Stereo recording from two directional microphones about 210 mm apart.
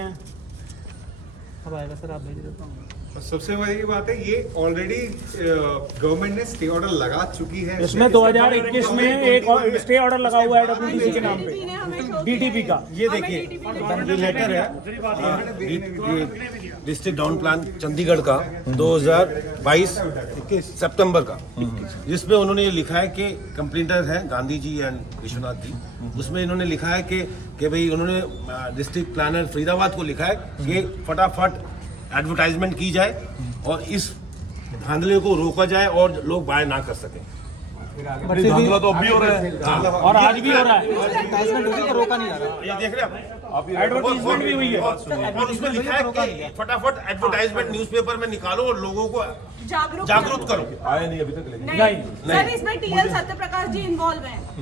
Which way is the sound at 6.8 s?
40° right (ahead or behind).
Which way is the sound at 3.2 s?
40° right (ahead or behind).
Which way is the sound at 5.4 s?
55° right (ahead or behind).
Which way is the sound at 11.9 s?
50° right (ahead or behind).